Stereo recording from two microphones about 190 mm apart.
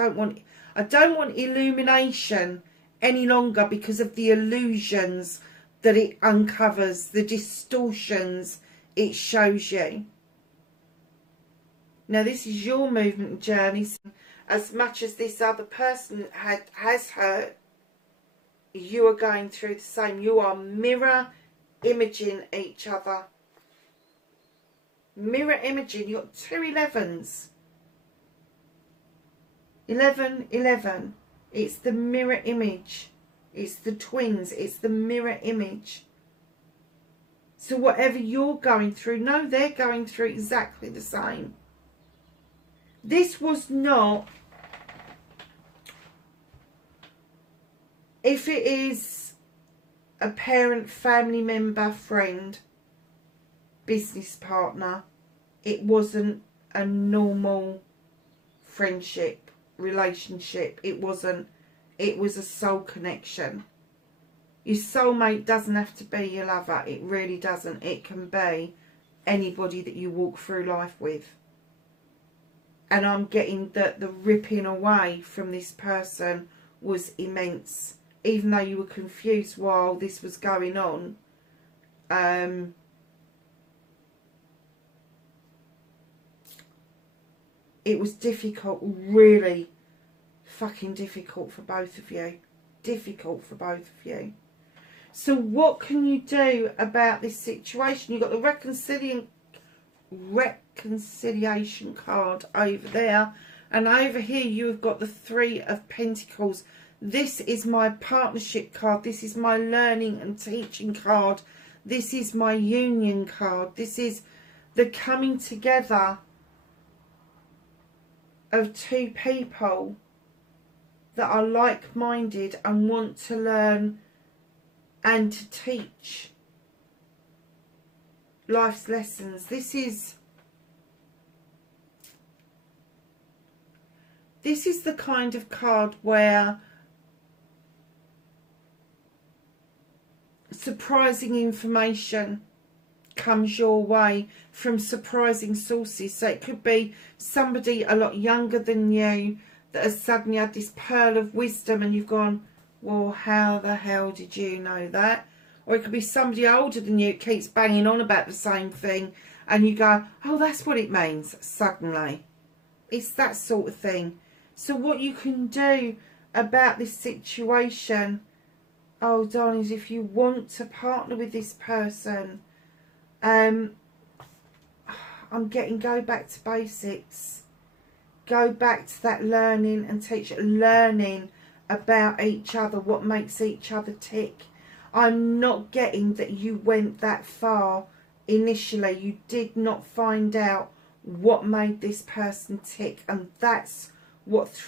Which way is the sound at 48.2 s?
50° left (ahead or behind).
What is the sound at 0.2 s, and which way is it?
Speech, 50° left (ahead or behind).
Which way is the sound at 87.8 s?
50° left (ahead or behind).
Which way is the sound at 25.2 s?
55° left (ahead or behind).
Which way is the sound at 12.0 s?
50° left (ahead or behind).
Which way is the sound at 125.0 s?
50° left (ahead or behind).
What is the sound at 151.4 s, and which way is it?
Speech, 55° left (ahead or behind).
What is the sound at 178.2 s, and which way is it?
Speech, 50° left (ahead or behind).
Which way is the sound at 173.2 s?
50° left (ahead or behind).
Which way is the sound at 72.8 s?
50° left (ahead or behind).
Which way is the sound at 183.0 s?
50° left (ahead or behind).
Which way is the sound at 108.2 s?
50° left (ahead or behind).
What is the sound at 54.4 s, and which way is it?
A woman's voice, 50° left (ahead or behind).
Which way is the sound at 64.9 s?
55° left (ahead or behind).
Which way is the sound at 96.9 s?
50° left (ahead or behind).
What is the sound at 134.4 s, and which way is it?
Speech, 50° left (ahead or behind).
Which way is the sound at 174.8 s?
55° left (ahead or behind).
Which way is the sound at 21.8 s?
55° left (ahead or behind).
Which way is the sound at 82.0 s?
50° left (ahead or behind).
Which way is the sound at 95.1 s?
50° left (ahead or behind).